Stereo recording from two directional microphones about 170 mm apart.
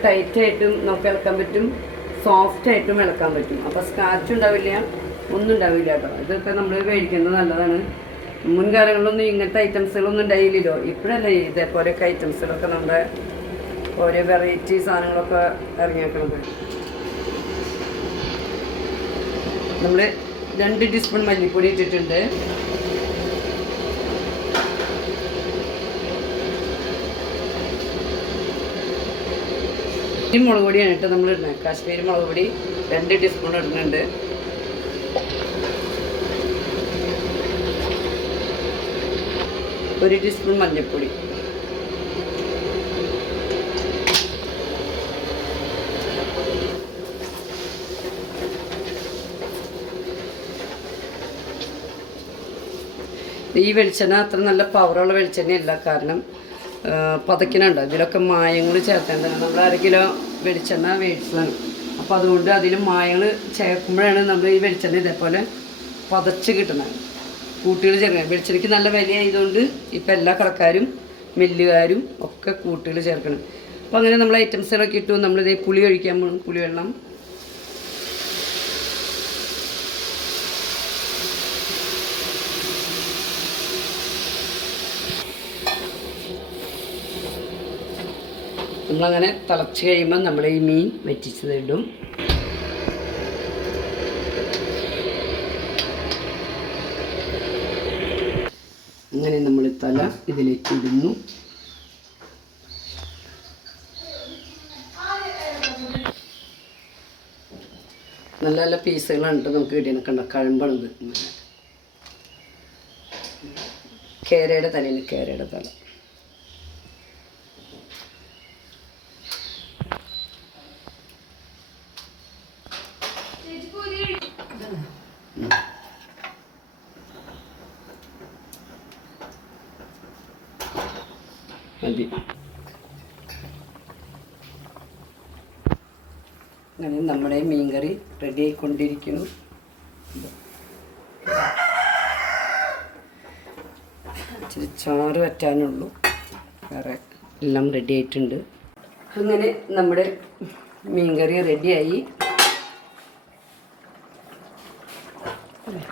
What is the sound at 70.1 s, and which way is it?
Speech, 65° left (ahead or behind).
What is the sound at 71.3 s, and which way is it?
Speech, 90° left.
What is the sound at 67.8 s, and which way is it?
Speech, 55° left (ahead or behind).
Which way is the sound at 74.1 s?
75° left (ahead or behind).